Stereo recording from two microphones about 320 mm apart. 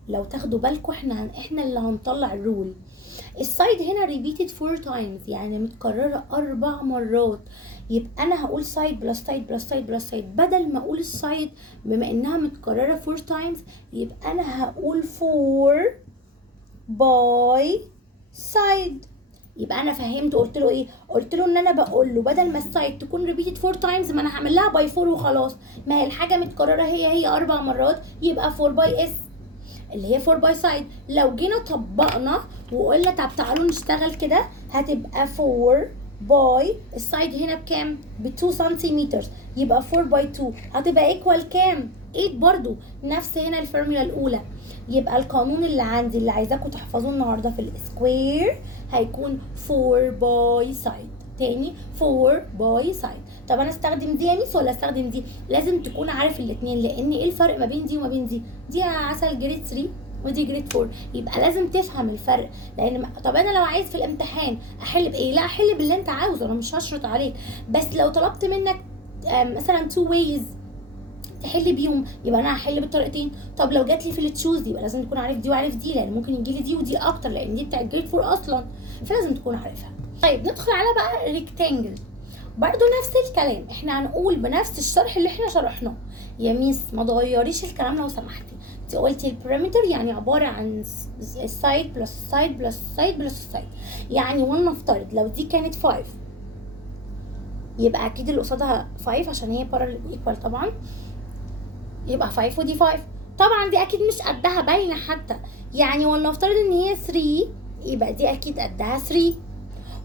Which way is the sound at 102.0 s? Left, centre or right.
Right.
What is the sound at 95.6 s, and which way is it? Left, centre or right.
A woman's voice, centre.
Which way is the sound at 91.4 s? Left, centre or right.
Centre.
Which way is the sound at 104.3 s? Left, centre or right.
Right.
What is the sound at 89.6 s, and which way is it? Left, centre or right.
A woman's voice, centre.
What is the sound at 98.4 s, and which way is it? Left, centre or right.
A child's voice, right.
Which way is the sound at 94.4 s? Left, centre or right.
Right.